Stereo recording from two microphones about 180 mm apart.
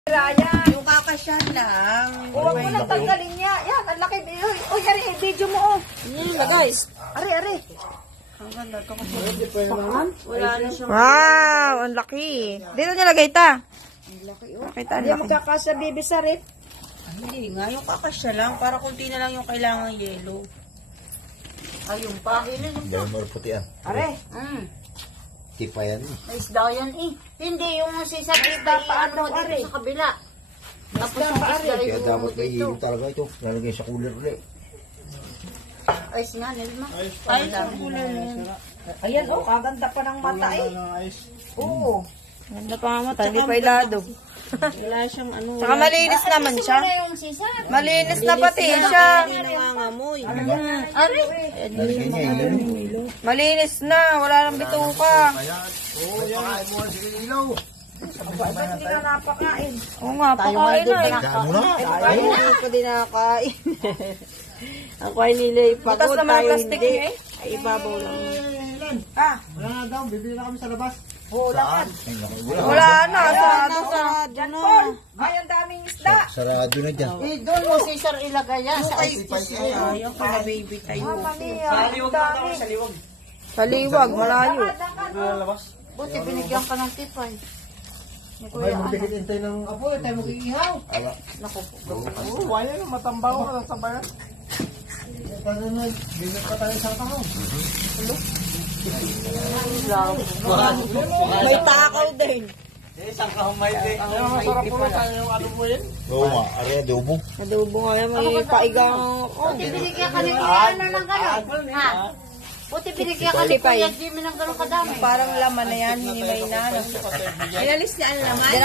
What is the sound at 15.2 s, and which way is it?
A woman's voice, 45° left (ahead or behind).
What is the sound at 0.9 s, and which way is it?
Speech, 55° left (ahead or behind).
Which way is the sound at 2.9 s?
15° left (ahead or behind).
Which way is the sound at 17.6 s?
65° left (ahead or behind).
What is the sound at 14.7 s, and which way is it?
Speech, 10° right (ahead or behind).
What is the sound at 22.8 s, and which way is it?
Speech, 40° left (ahead or behind).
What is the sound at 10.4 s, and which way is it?
Speech, 15° right (ahead or behind).